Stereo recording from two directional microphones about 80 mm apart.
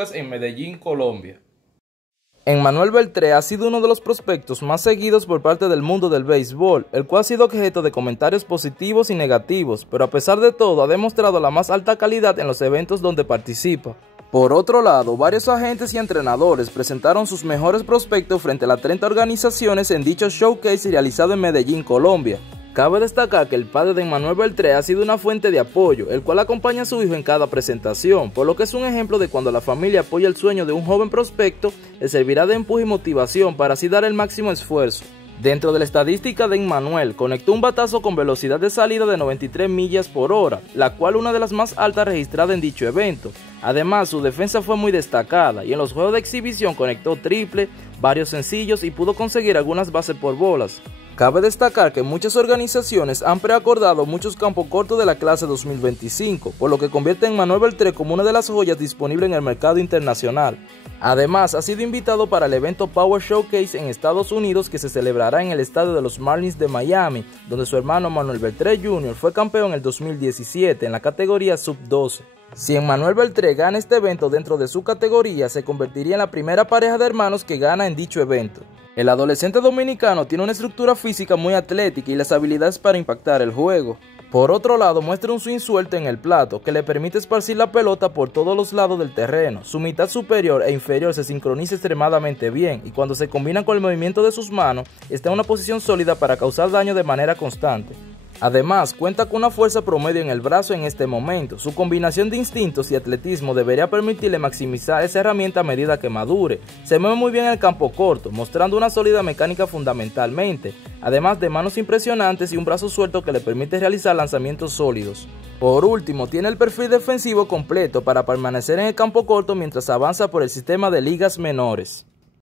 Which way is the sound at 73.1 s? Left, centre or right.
Left.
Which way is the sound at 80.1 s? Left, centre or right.
Centre.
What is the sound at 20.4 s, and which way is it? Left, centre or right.
Speech, left.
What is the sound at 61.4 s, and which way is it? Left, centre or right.
Speech, left.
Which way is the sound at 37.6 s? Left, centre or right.
Centre.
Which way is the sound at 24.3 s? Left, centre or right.
Left.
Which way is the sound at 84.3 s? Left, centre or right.
Left.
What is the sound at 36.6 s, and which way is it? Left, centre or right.
Speech, centre.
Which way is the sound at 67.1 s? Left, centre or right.
Left.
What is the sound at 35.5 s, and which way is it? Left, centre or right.
Speech, left.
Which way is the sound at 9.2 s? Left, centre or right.
Left.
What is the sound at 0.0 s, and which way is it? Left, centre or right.
Speech, centre.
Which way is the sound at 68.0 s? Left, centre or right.
Centre.